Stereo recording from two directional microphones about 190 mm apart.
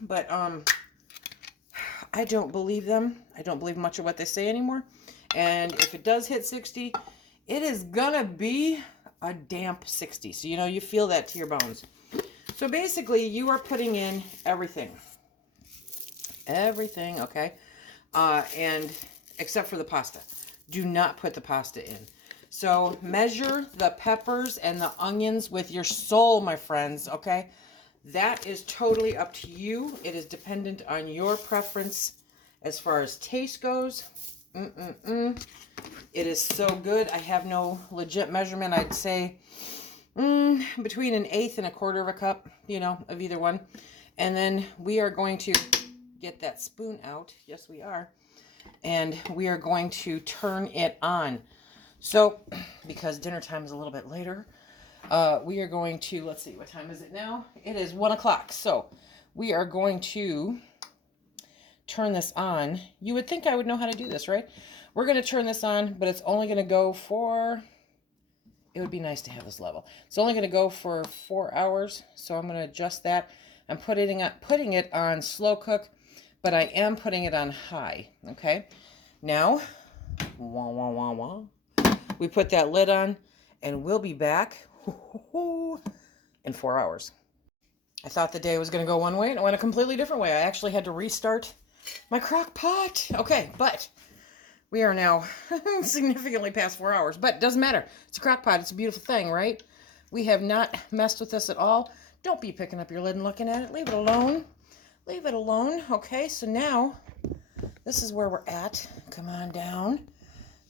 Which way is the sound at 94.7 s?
50° left (ahead or behind).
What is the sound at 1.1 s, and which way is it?
Speech, 55° left (ahead or behind).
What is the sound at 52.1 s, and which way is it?
Speech, 15° left (ahead or behind).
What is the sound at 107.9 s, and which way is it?
Speech, 40° left (ahead or behind).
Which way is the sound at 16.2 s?
40° left (ahead or behind).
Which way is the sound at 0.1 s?
40° left (ahead or behind).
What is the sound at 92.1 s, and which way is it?
Speech, 35° left (ahead or behind).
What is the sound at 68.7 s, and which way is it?
Speech, 25° left (ahead or behind).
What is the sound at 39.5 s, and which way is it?
Speech, 30° left (ahead or behind).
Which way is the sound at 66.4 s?
25° left (ahead or behind).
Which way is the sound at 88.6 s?
20° left (ahead or behind).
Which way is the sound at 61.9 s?
30° left (ahead or behind).